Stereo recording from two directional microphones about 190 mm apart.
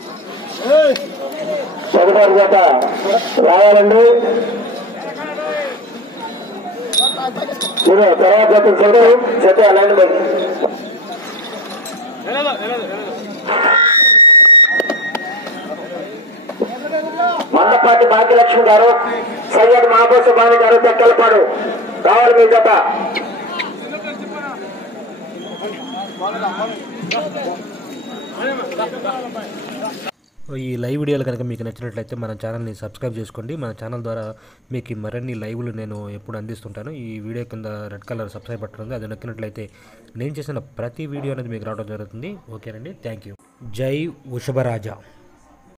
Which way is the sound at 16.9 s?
25° right (ahead or behind).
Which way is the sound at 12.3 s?
20° left (ahead or behind).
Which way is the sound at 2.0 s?
30° right (ahead or behind).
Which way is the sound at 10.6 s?
25° right (ahead or behind).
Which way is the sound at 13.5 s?
25° right (ahead or behind).